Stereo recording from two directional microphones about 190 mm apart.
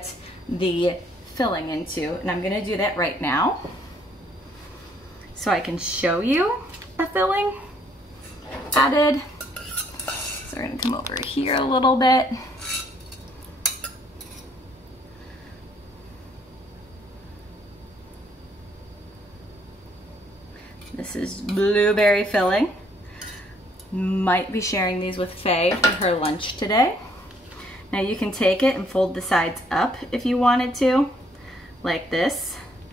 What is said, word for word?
the filling into, and I'm gonna do that right now so I can show you a filling added. So we're gonna come over here a little bit. This is blueberry filling. Might be sharing these with Faye for her lunch today. Now you can take it and fold the sides up if you wanted to, like this.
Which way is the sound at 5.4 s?
Centre (ahead or behind).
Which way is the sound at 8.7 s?
15° left (ahead or behind).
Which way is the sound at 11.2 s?
30° left (ahead or behind).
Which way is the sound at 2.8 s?
10° left (ahead or behind).